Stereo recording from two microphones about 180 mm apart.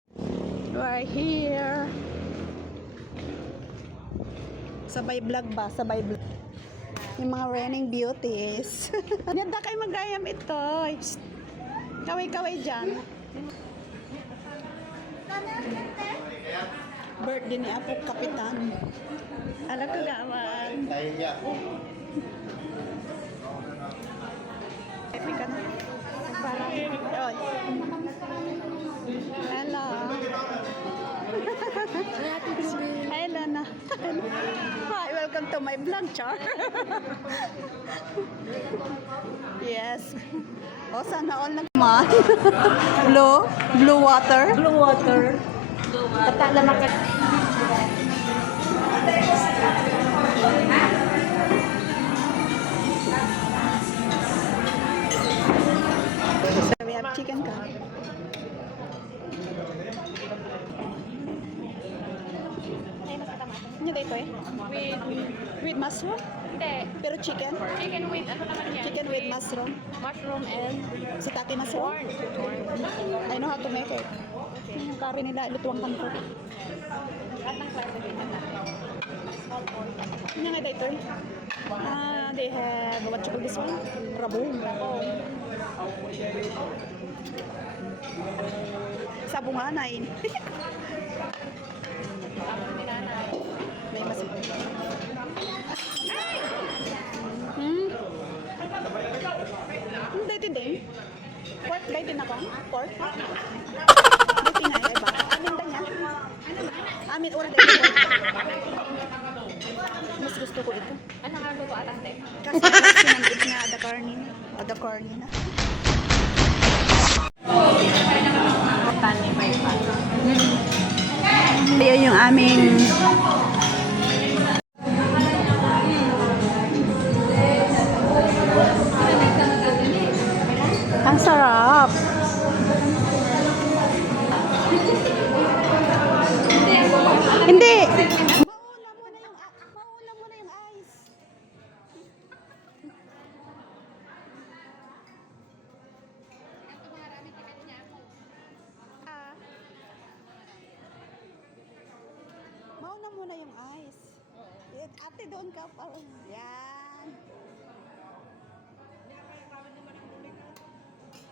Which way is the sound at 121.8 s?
5° right (ahead or behind).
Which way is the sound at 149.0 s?
5° left (ahead or behind).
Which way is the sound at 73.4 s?
30° left (ahead or behind).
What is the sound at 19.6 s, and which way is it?
Speech, 45° left (ahead or behind).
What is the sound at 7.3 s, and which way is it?
A woman's voice, 20° left (ahead or behind).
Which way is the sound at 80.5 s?
35° left (ahead or behind).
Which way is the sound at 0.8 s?
20° left (ahead or behind).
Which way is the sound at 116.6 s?
Centre (ahead or behind).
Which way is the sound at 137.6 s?
Centre (ahead or behind).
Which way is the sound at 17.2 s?
35° left (ahead or behind).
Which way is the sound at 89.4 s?
10° left (ahead or behind).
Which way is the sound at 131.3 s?
10° left (ahead or behind).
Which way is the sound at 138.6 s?
40° left (ahead or behind).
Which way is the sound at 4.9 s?
45° left (ahead or behind).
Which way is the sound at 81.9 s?
35° left (ahead or behind).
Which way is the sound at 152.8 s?
20° left (ahead or behind).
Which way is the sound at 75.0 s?
30° left (ahead or behind).